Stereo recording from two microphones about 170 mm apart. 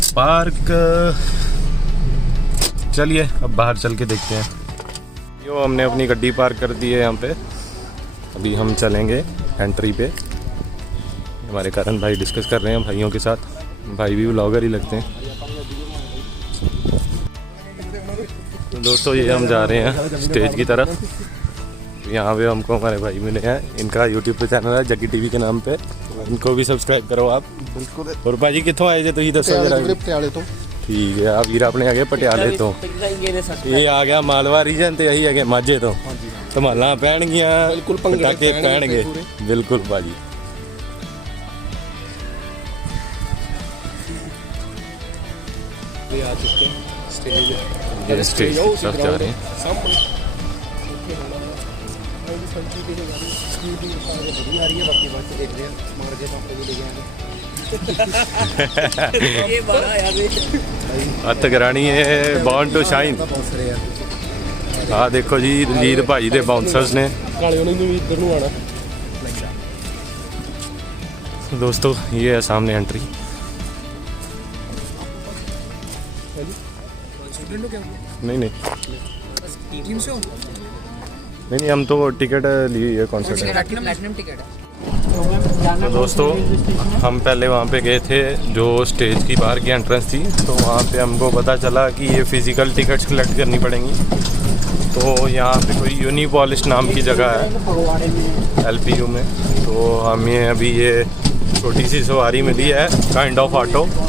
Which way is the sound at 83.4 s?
90° right.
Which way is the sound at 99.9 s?
5° right (ahead or behind).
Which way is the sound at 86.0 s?
10° right (ahead or behind).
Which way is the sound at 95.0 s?
Centre (ahead or behind).